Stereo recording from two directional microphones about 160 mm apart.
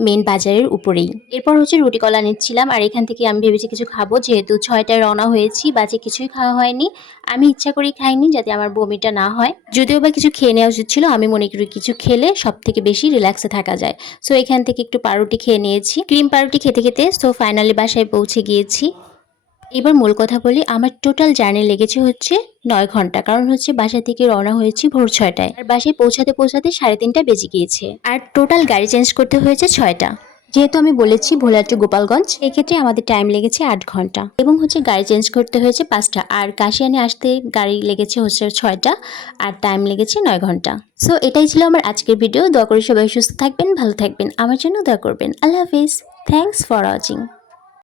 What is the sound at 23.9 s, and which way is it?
Speech, 35° left (ahead or behind).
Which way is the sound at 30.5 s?
25° left (ahead or behind).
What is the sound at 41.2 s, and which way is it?
Speech, 25° left (ahead or behind).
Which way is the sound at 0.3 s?
30° left (ahead or behind).